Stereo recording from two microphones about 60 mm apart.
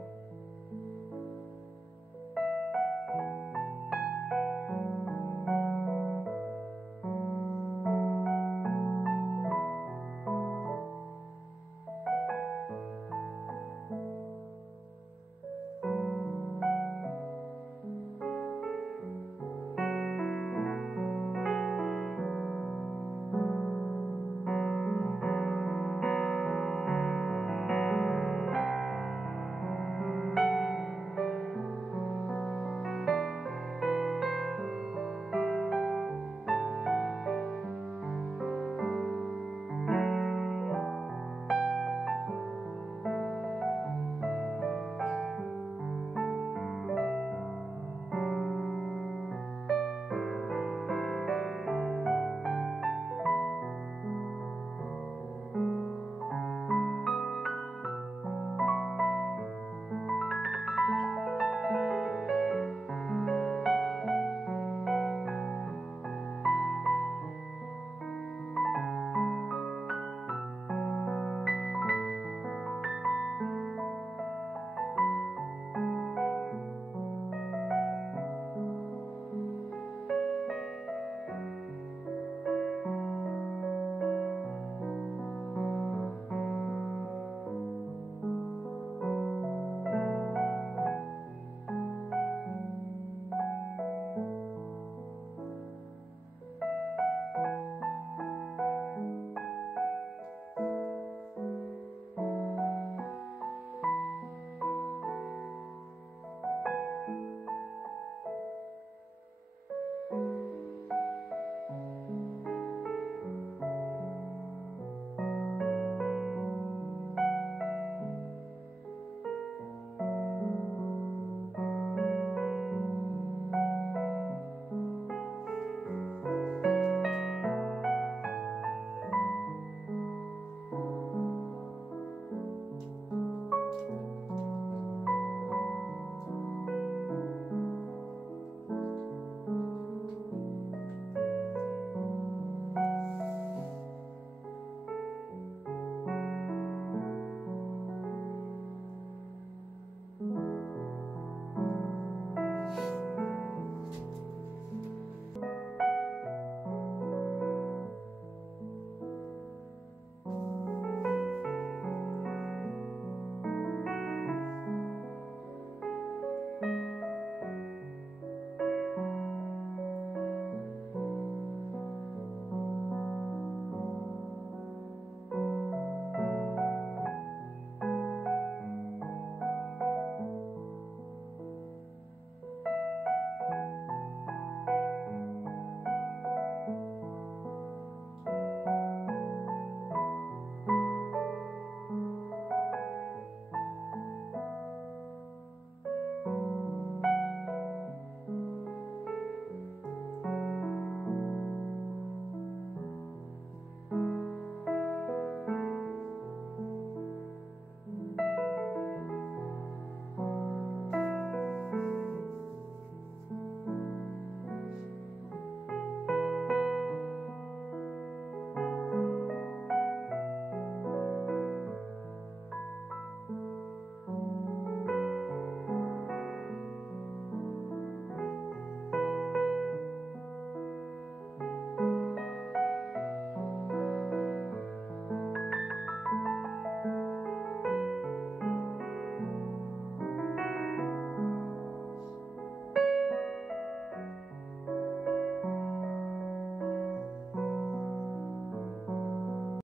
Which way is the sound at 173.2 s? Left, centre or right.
Centre.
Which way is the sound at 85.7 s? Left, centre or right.
Centre.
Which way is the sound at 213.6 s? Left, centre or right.
Centre.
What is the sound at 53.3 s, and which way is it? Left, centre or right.
Music, centre.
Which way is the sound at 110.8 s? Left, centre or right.
Centre.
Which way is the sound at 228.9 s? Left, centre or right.
Centre.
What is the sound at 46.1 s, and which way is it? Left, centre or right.
Music, centre.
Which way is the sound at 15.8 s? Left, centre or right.
Centre.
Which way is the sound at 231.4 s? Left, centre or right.
Centre.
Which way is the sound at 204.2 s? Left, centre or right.
Centre.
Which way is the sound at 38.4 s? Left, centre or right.
Centre.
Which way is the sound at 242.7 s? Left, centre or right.
Centre.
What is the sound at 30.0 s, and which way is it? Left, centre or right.
Music, centre.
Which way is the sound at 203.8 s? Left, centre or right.
Centre.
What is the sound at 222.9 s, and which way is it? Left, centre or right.
Music, centre.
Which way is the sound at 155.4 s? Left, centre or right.
Centre.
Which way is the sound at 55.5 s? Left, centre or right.
Centre.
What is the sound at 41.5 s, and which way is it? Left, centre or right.
Music, centre.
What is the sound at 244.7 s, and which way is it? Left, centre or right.
Music, centre.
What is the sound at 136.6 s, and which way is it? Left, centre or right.
Music, centre.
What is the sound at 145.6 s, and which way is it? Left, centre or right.
Music, centre.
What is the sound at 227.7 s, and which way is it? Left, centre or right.
Music, centre.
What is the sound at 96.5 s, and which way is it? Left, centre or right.
Music, centre.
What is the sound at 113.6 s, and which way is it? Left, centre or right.
Music, centre.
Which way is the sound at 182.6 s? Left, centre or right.
Centre.